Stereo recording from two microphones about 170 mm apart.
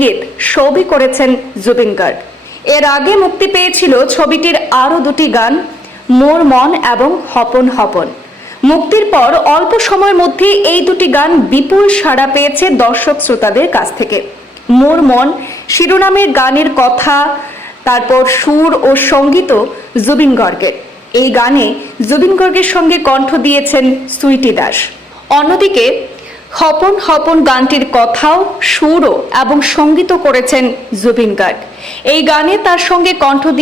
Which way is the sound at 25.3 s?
Centre (ahead or behind).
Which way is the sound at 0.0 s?
10° left (ahead or behind).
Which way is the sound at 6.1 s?
Centre (ahead or behind).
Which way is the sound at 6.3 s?
10° left (ahead or behind).